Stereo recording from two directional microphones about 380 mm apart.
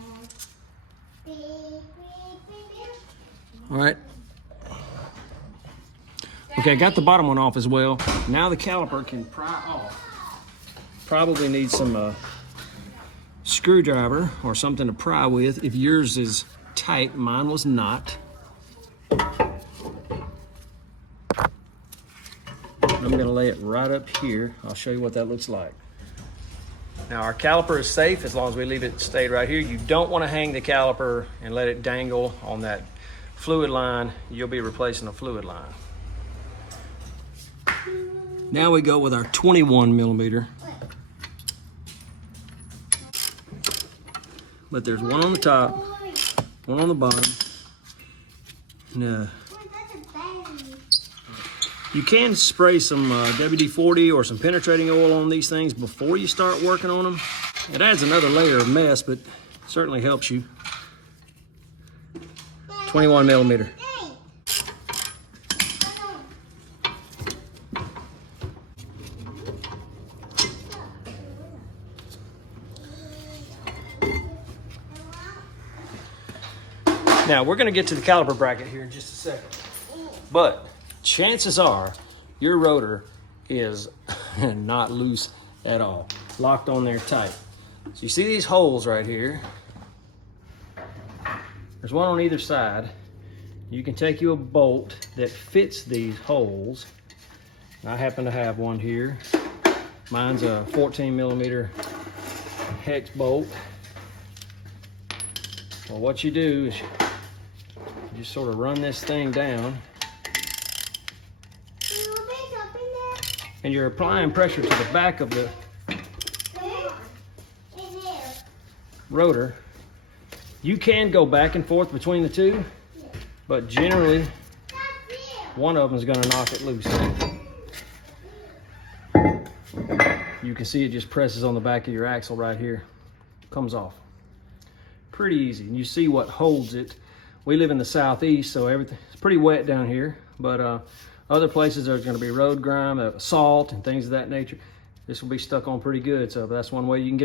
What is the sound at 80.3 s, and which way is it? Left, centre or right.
Speech, centre.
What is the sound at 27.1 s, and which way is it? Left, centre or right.
Speech, centre.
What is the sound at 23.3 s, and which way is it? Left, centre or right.
Cutlery, centre.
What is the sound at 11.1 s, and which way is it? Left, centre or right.
Speech, centre.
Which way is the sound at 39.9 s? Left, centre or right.
Right.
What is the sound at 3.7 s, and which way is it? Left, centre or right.
Speech, centre.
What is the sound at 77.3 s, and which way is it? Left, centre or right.
Speech, centre.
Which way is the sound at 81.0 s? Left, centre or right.
Centre.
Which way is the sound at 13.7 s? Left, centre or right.
Centre.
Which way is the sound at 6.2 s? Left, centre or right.
Centre.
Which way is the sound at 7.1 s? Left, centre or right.
Centre.